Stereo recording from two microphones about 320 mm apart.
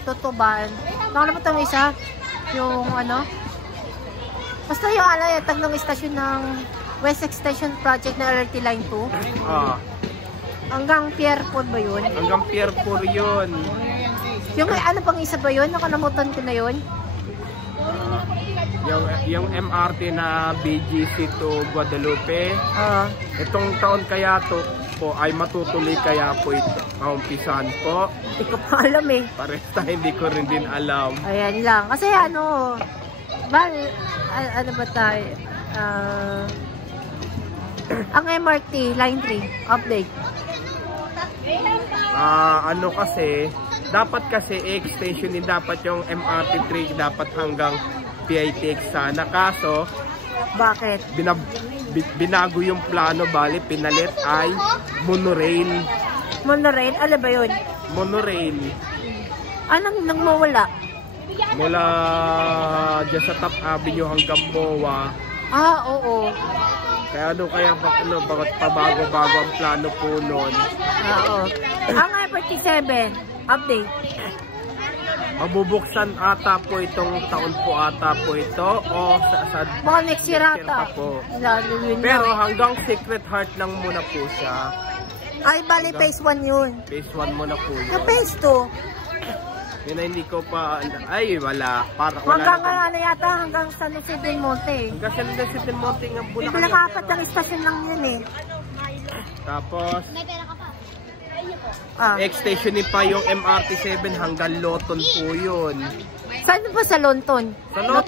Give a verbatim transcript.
tutuban. Nakalimutan ng isa, yung ano, basta yung ano, yung tag ng istasyon ng West Extension Project na L R T Line two. Ah. Hanggang Pierpont ba yun? Hanggang Pierpont yun. Yung ano pang isa ba yun? Nakalimutan ko na yun. Uh, yung, yung M R T na B G C to Guadalupe. Uh, Itong taon kaya to po ay matutuloy kaya po ito. Maumpisan po. Hindi ko pa alam eh. Paresta hindi ko rin din alam. Ayan lang. Kasi ano, ba, ano ba tayo? Uh, ang M R T Line three, update. Ah, uh, ano kasi, dapat kasi extension din dapat yung M R T three dapat hanggang P I T X sana. Kaso, bakit? Binab binago yung plano, bali pinalit ay monorail. Monorail? Ano ba yun? Monorail. Anong nang mawala? Mula dyan sa Top Avenue hanggang M O A. Ah, oo. Kaya ano kaya ano, bakit pabago-bago ang plano po nun? Oo. Ang I forty-seven, update. Mabubuksan ata po itong taon po ata po ito o sa, sa mga next year ata po. Pero hanggang Secret Heart lang muna po siya. Ay, bali phase one yun. Phase one muna po yun. Yung phase two? Yun na hindi ko pa, ay wala. Para, wala hanggang na, ano yata, hanggang San Jose del Monte. Hanggang San Jose del Monte nga po. Hindi nakapat ng istasyon lang yun eh. Tapos, ah. extensionin pa yung M R T seven hanggang Loton po yun. Saan po sa Loton? Sa Loton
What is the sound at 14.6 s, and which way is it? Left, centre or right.
Speech, centre.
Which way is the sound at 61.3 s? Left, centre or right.
Right.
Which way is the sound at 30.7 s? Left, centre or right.
Centre.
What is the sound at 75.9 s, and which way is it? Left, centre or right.
A woman's voice, centre.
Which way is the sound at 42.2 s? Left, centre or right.
Centre.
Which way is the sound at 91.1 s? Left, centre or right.
Centre.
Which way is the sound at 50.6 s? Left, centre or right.
Centre.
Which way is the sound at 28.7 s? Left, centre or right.
Centre.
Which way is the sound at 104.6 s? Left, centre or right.
Centre.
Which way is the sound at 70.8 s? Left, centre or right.
Right.